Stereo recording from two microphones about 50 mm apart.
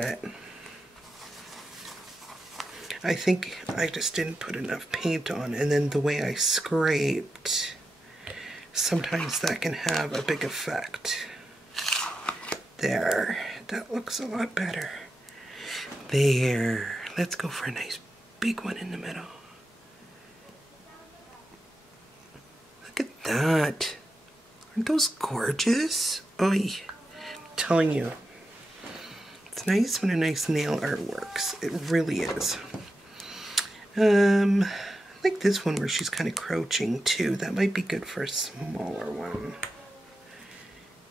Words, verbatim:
I think I just didn't put enough paint on, and then the way I scraped, sometimes that can have a big effect. There, that looks a lot better. There, let's go for a nice big one in the middle. Look at that. Aren't those gorgeous? Oh, I'm telling you. It's nice when a nice nail art works. It really is. Um, I like this one where she's kind of crouching too. That might be good for a smaller one.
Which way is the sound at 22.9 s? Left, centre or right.
Centre.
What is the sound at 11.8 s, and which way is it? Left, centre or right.
Crunch, centre.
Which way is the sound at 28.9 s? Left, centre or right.
Centre.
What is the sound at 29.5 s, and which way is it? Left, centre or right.
Speech, centre.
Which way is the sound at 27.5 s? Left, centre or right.
Centre.